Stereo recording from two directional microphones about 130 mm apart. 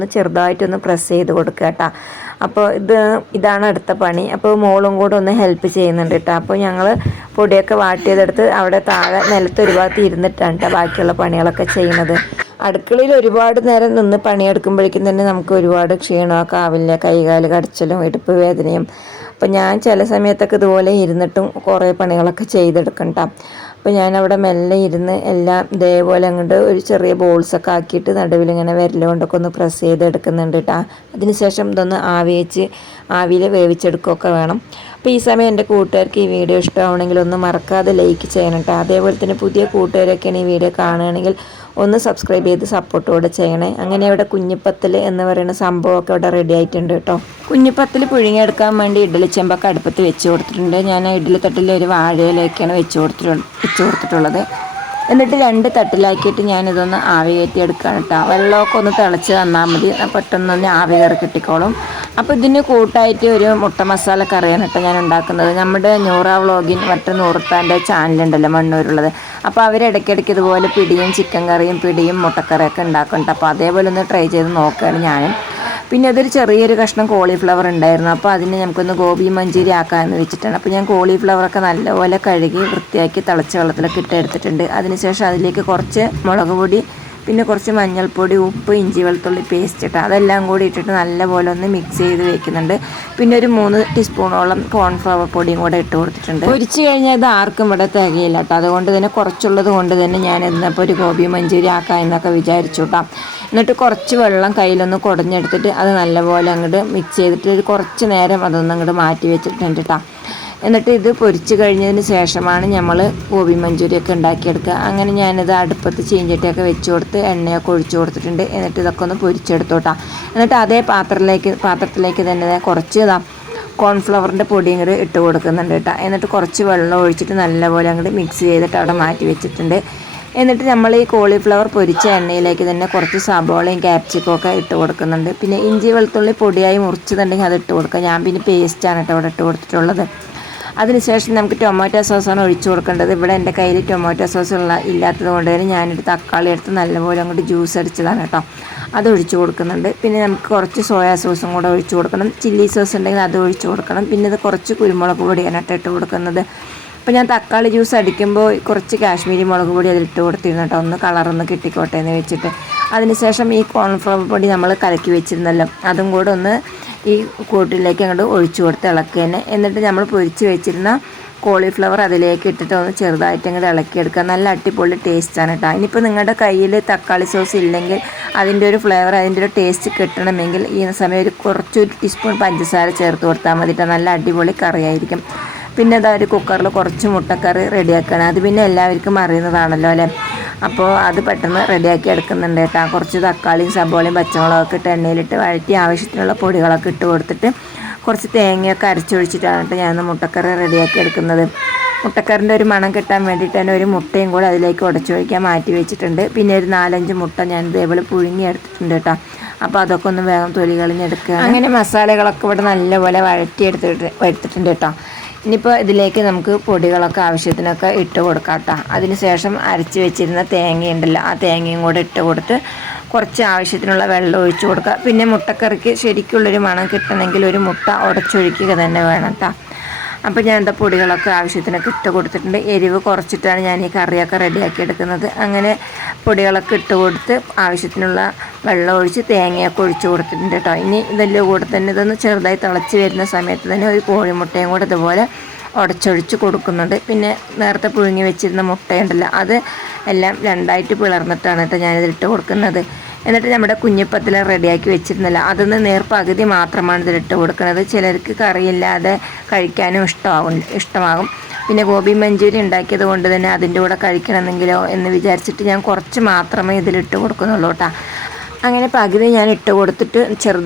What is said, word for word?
ചെറുതായിട്ടൊന്ന് പ്രസ് ചെയ്ത് കൊടുക്കുക കേട്ടോ. അപ്പോൾ ഇത് ഇതാണ് അടുത്ത പണി. അപ്പോൾ മോളും കൂടെ ഒന്ന് ഹെൽപ്പ് ചെയ്യുന്നുണ്ട് കേട്ടോ. അപ്പോൾ ഞങ്ങൾ പൊടിയൊക്കെ വാട്ടിയതെടുത്ത് അവിടെ താഴെ നിലത്ത് ഒരു ഭാഗത്ത് ഇരുന്നിട്ടാണ് കേട്ടോ ബാക്കിയുള്ള പണികളൊക്കെ ചെയ്യുന്നത്. അടുക്കളയിൽ ഒരുപാട് നേരം നിന്ന് പണിയെടുക്കുമ്പോഴേക്കും തന്നെ നമുക്ക് ഒരുപാട് ക്ഷീണമൊക്കെ ആവില്ല, കൈകാല് കടച്ചിലും ഇടുപ്പ് വേദനയും. അപ്പോൾ ഞാൻ ചില സമയത്തൊക്കെ ഇതുപോലെ ഇരുന്നിട്ടും കുറേ പണികളൊക്കെ ചെയ്തെടുക്കണ്ട. അപ്പോൾ ഞാനവിടെ മെല്ലെ ഇരുന്ന് എല്ലാം ഇതേപോലെ അങ്ങോട്ട് ഒരു ചെറിയ ബോൾസൊക്കെ ആക്കിയിട്ട് നടുവിലിങ്ങനെ വിരലുകൊണ്ടൊക്കെ ഒന്ന് പ്രസ് ചെയ്തെടുക്കുന്നുണ്ട് കേട്ടോ. അതിനുശേഷം ഇതൊന്ന് ആവി വെച്ച് ആവിയിൽ വേവിച്ചെടുക്കുകയൊക്കെ വേണം. അപ്പോൾ ഈ സമയം എൻ്റെ കൂട്ടുകാർക്ക് ഈ വീഡിയോ ഇഷ്ടമാണെങ്കിൽ ഒന്ന് മറക്കാതെ ലൈക്ക് ചെയ്യണം കേട്ടോ. അതേപോലെ തന്നെ പുതിയ കൂട്ടുകാരൊക്കെയാണ് ഈ വീഡിയോ കാണുകയാണെങ്കിൽ ഒന്ന് സബ്സ്ക്രൈബ് ചെയ്ത് സപ്പോർട്ടോടെ ചെയ്യണേ. അങ്ങനെ ഇവിടെ കുഞ്ഞിപ്പത്തൽ എന്ന് പറയുന്ന സംഭവമൊക്കെ ഇവിടെ റെഡി ആയിട്ടുണ്ട് കേട്ടോ. കുഞ്ഞിപ്പത്തൽ പുഴുങ്ങിയെടുക്കാൻ വേണ്ടി ഇഡ്ഡലി ചെമ്പൊക്കെ അടുപ്പത്ത് വെച്ച് കൊടുത്തിട്ടുണ്ട്. ഞാൻ ഇഡ്ഡലി തട്ടിൽ ഒരു വാഴയിലേക്കാണ് വെച്ച് കൊടുത്തിട്ടുണ്ട് വെച്ച് കൊടുത്തിട്ടുള്ളത്. എന്നിട്ട് രണ്ട് തട്ടിലാക്കിയിട്ട് ഞാനിതൊന്ന് ആവി കയറ്റി എടുക്കുകയാണ് കേട്ടോ. വെള്ളമൊക്കെ ഒന്ന് തിളച്ച് തന്നാൽ മതി, പെട്ടെന്നൊന്ന് ആവി കയറി കിട്ടിക്കോളും. അപ്പോൾ ഇതിന് കൂട്ടായിട്ട് ഒരു മുട്ട മസാല കറിയാണ് കേട്ടോ ഞാൻ ഉണ്ടാക്കുന്നത്. നമ്മുടെ നൂറ വ്ളോഗിൻ മറ്റേ നൂറുത്താൻ്റെ ചാനലുണ്ടല്ലോ മണ്ണൂരുള്ളത്. അപ്പോൾ അവർ ഇടയ്ക്കിടയ്ക്ക് ഇതുപോലെ പിടിയും ചിക്കൻ കറിയും പിടിയും മുട്ടക്കറിയൊക്കെ ഉണ്ടാക്കുന്നുണ്ട്. അപ്പോൾ അതേപോലെ ഒന്ന് ട്രൈ ചെയ്ത് നോക്കുകയാണ് ഞാനും. പിന്നെ അതൊരു ചെറിയൊരു കഷ്ണം കോളിഫ്ലവർ ഉണ്ടായിരുന്നു. അപ്പോൾ അതിനെ നമുക്കൊന്ന് ഗോബി മഞ്ചൂരി ആക്കാമെന്ന് വെച്ചിട്ടാണ്. അപ്പോൾ ഞാൻ കോളിഫ്ലവറൊക്കെ നല്ലപോലെ കഴുകി വൃത്തിയാക്കി തിളച്ച വെള്ളത്തിലൊക്കെ ഇട്ടെടുത്തിട്ടുണ്ട്. അതിനുശേഷം അതിലേക്ക് കുറച്ച് മുളക് പൊടി, പിന്നെ കുറച്ച് മഞ്ഞൾപ്പൊടി, ഉപ്പ്, ഇഞ്ചി വെളുത്തുള്ളി പേസ്റ്റ് ഇട്ട് അതെല്ലാം കൂടി ഇട്ടിട്ട് നല്ലപോലെ ഒന്ന് മിക്സ് ചെയ്ത് വെക്കുന്നുണ്ട്. പിന്നെ ഒരു മൂന്ന് ടീസ്പൂണോളം കോൺഫ്ലവർ പൊടിയും കൂടെ ഇട്ട് കൊടുത്തിട്ടുണ്ട്. പൊരിച്ച് കഴിഞ്ഞാൽ ഇത് ആർക്കും ഇവിടെ തികയില്ല കേട്ടോ. അതുകൊണ്ട് തന്നെ കുറച്ചുള്ളത് കൊണ്ട് തന്നെ ഞാൻ ഇന്നപ്പോൾ ഒരു ഗോബി മഞ്ചൂരി ആക്കാം എന്നൊക്കെ വിചാരിച്ചു കേട്ടോ. എന്നിട്ട് കുറച്ച് വെള്ളം കയ്യിലൊന്ന് കുടഞ്ഞെടുത്തിട്ട് അത് നല്ലപോലെ അങ്ങോട്ട് മിക്സ് ചെയ്തിട്ട് ഒരു കുറച്ച് നേരം അതൊന്ന് അങ്ങോട്ട് മാറ്റി വെച്ചിട്ടുണ്ട് കേട്ടോ. എന്നിട്ട് ഇത് പൊരിച്ച് കഴിഞ്ഞതിന് ശേഷമാണ് നമ്മൾ ഗോബി മഞ്ചൂരിയൊക്കെ ഉണ്ടാക്കിയെടുക്കുക. അങ്ങനെ ഞാനിത് അടുപ്പത്ത് ചീഞ്ചട്ടിയൊക്കെ വെച്ച് കൊടുത്ത് എണ്ണയൊക്കെ ഒഴിച്ച് കൊടുത്തിട്ടുണ്ട്. എന്നിട്ട് ഇതൊക്കെ ഒന്ന് പൊരിച്ചെടുത്തോട്ടാ. എന്നിട്ട് അതേ പാത്രത്തിലേക്ക് പാത്രത്തിലേക്ക് തന്നെ കുറച്ച് ഇതാ കോൺഫ്ലവറിൻ്റെ പൊടിയും കൂടി ഇട്ട് കൊടുക്കുന്നുണ്ട് കേട്ടോ. എന്നിട്ട് കുറച്ച് വെള്ളം ഒഴിച്ചിട്ട് നല്ലപോലെ അങ്ങോട്ട് മിക്സ് ചെയ്തിട്ട് അവിടെ മാറ്റി വെച്ചിട്ടുണ്ട്. എന്നിട്ട് നമ്മൾ ഈ കോളിഫ്ലവർ പൊരിച്ച എണ്ണയിലേക്ക് തന്നെ കുറച്ച് സബോളയും ക്യാപ്സിക്കും ഒക്കെ ഇട്ട് കൊടുക്കുന്നുണ്ട്. പിന്നെ ഇഞ്ചി വെളുത്തുള്ളി പൊടിയായി മുറിച്ചതുണ്ടെങ്കിൽ അത് ഇട്ട് കൊടുക്കുക. ഞാൻ പിന്നെ പേസ്റ്റാണ് കേട്ടോ അവിടെ ഇട്ട് കൊടുത്തിട്ടുള്ളത്. അതിനുശേഷം നമുക്ക് ടൊമാറ്റോ സോസാണ് ഒഴിച്ചു കൊടുക്കേണ്ടത്. ഇവിടെ എൻ്റെ കയ്യിൽ ടൊമാറ്റോ സോസ് ഉള്ള ഇല്ലാത്തത് കൊണ്ട് തന്നെ ഞാനൊരു തക്കാളി എടുത്ത് നല്ലപോലെ അങ്ങോട്ട് ജ്യൂസ് അടിച്ചതാണ് കേട്ടോ. അത് ഒഴിച്ചു കൊടുക്കുന്നുണ്ട്. പിന്നെ നമുക്ക് കുറച്ച് സോയാ സോസും കൂടെ ഒഴിച്ചു കൊടുക്കണം. ചില്ലി സോസ് ഉണ്ടെങ്കിൽ അത് ഒഴിച്ചു കൊടുക്കണം. പിന്നെ ഇത് കുറച്ച് കുരുമുളക് പൊടിയാണ് ഇട്ട് കൊടുക്കുന്നത്. അപ്പോൾ ഞാൻ തക്കാളി ജ്യൂസ് അടിക്കുമ്പോൾ കുറച്ച് കാശ്മീരി മുളക് പൊടി അതിലിട്ട് കൊടുത്തിരുന്നു കേട്ടോ, ഒന്ന് കളറൊന്ന് കിട്ടിക്കോട്ടെ എന്ന് വെച്ചിട്ട്. അതിനുശേഷം ഈ കോൺഫ്ലവർ പൊടി നമ്മൾ കലക്കി വെച്ചിരുന്നല്ലോ, അതും കൂടെ ഒന്ന് ഈ കൂട്ടിലേക്ക് അങ്ങോട്ട് ഒഴിച്ചു കൊടുത്ത് ഇളക്കുക തന്നെ. എന്നിട്ട് നമ്മൾ പൊരിച്ച് വെച്ചിരുന്ന കോളിഫ്ലവർ അതിലേക്ക് ഇട്ടിട്ട് ഒന്ന് ചെറുതായിട്ട് അങ്ങോട്ട് ഇളക്കിയെടുക്കുക. നല്ല അടിപൊളി ടേസ്റ്റാണ് കേട്ടോ. ഇനിയിപ്പോൾ നിങ്ങളുടെ കയ്യിൽ തക്കാളി സോസ് ഇല്ലെങ്കിൽ അതിൻ്റെ ഒരു ഫ്ലേവർ, അതിൻ്റെ ഒരു ടേസ്റ്റ് കിട്ടണമെങ്കിൽ ഈ സമയം ഒരു കുറച്ചൊരു ടീസ്പൂൺ പഞ്ചസാര ചേർത്ത് കൊടുത്താൽ മതിട്ടോ. നല്ല അടിപൊളി കറിയായിരിക്കും. പിന്നെ അതാ ഒരു കുക്കറിൽ കുറച്ച് മുട്ടക്കറി റെഡിയാക്കുകയാണ്. അത് പിന്നെ എല്ലാവർക്കും അറിയുന്നതാണല്ലോ അല്ലേ. അപ്പോൾ അത് പെട്ടെന്ന് റെഡിയാക്കി എടുക്കുന്നുണ്ട് കേട്ടോ. കുറച്ച് തക്കാളിയും സബോളയും പച്ചമുളകൊക്കെ ഇട്ട് എണ്ണയിലിട്ട് വഴറ്റി ആവശ്യത്തിനുള്ള പൊടികളൊക്കെ ഇട്ട് കൊടുത്തിട്ട് കുറച്ച് തേങ്ങയൊക്കെ അരച്ചൊഴിച്ചിട്ടാണ് കേട്ടോ ഞാൻ മുട്ടക്കറി റെഡിയാക്കി എടുക്കുന്നത്. മുട്ടക്കറിൻ്റെ ഒരു മണം കിട്ടാൻ വേണ്ടിയിട്ട് തന്നെ ഒരു മുട്ടയും കൂടെ അതിലേക്ക് ഉടച്ചൊഴിക്കാൻ മാറ്റി വെച്ചിട്ടുണ്ട്. പിന്നെ ഒരു നാലഞ്ച് മുട്ട ഞാൻ ഇതേപോലെ പുഴുങ്ങി എടുത്തിട്ടുണ്ട് കേട്ടോ. അപ്പോൾ അതൊക്കെ ഒന്ന് വേഗം തൊലി കളഞ്ഞെടുക്കുക. അങ്ങനെ മസാലകളൊക്കെ ഇവിടെ നല്ലപോലെ വഴറ്റി എടുത്തിട്ട് എടുത്തിട്ടുണ്ട് കേട്ടോ. ഇനിയിപ്പോൾ ഇതിലേക്ക് നമുക്ക് പൊടികളൊക്കെ ആവശ്യത്തിനൊക്കെ ഇട്ട് കൊടുക്കാം കേട്ടോ. അതിന് ശേഷം അരച്ച് വെച്ചിരുന്ന തേങ്ങയുണ്ടല്ലോ, ആ തേങ്ങയും കൂടെ ഇട്ട് കൊടുത്ത് കുറച്ച് ആവശ്യത്തിനുള്ള വെള്ളം ഒഴിച്ച് കൊടുക്കുക. പിന്നെ മുട്ടക്കറിക്ക് ശരിക്കുള്ളൊരു മണം കിട്ടണമെങ്കിൽ ഒരു മുട്ട ഉടച്ചൊഴിക്കുക തന്നെ വേണം കേട്ടോ. അപ്പോൾ ഞാൻ എന്താ പൊടികളൊക്കെ ആവശ്യത്തിനൊക്കെ ഇട്ട് കൊടുത്തിട്ടുണ്ട്. എരിവ് കുറച്ചിട്ടാണ് ഞാൻ ഈ കറിയൊക്കെ റെഡിയാക്കി എടുക്കുന്നത്. അങ്ങനെ പൊടികളൊക്കെ ഇട്ട് കൊടുത്ത് ആവശ്യത്തിനുള്ള വെള്ളം ഒഴിച്ച് തേങ്ങയൊക്കെ ഒഴിച്ച് കൊടുത്തിട്ടുണ്ട് കേട്ടോ. ഇനി ഇതെല്ലാം കൂടെ തന്നെ ഇതൊന്ന് ചെറുതായി തിളച്ച് വരുന്ന സമയത്ത് തന്നെ ഒരു കോഴിമുട്ടയും കൂടെ ഇതുപോലെ ഉടച്ചൊഴിച്ച് കൊടുക്കുന്നുണ്ട്. പിന്നെ നേരത്തെ പുഴുങ്ങി വെച്ചിരുന്ന മുട്ടയുണ്ടല്ലോ, അത് എല്ലാം രണ്ടായിട്ട് പിളർന്നിട്ടാണ് കേട്ടോ ഞാനിതിലിട്ട് കൊടുക്കുന്നത്. എന്നിട്ട് നമ്മുടെ കുഞ്ഞിപ്പത്തിൽ റെഡിയാക്കി വെച്ചിരുന്നല്ലോ, അതൊന്ന് നേർപ്പകുതി മാത്രമാണ് ഇതിലിട്ട് കൊടുക്കുന്നത്. ചിലർക്ക് കറിയില്ലാതെ കഴിക്കാനും ഇഷ്ടമാകും ഇഷ്ടമാകും പിന്നെ ഗോബി മഞ്ചൂരി ഉണ്ടാക്കിയത് കൊണ്ട് തന്നെ അതിൻ്റെ കൂടെ കഴിക്കണമെന്നെങ്കിലോ എന്ന് വിചാരിച്ചിട്ട് ഞാൻ കുറച്ച് മാത്രമേ ഇതിലിട്ട് കൊടുക്കുന്നുള്ളൂ കേട്ടോ. അങ്ങനെ പകുതി ഞാൻ ഇട്ട് കൊടുത്തിട്ട് ചെറുതായി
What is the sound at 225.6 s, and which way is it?
Speech, 25° left (ahead or behind).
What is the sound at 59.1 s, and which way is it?
Speech, 20° left (ahead or behind).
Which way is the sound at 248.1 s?
25° left (ahead or behind).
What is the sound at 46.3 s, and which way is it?
Speech, 35° left (ahead or behind).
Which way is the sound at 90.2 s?
15° left (ahead or behind).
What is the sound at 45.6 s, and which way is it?
Speech, 20° left (ahead or behind).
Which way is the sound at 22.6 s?
30° left (ahead or behind).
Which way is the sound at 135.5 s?
25° left (ahead or behind).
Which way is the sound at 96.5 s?
35° left (ahead or behind).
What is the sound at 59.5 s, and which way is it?
Speech, 30° left (ahead or behind).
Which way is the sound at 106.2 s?
30° left (ahead or behind).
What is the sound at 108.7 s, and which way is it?
A woman's voice, 25° left (ahead or behind).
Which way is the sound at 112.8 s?
30° left (ahead or behind).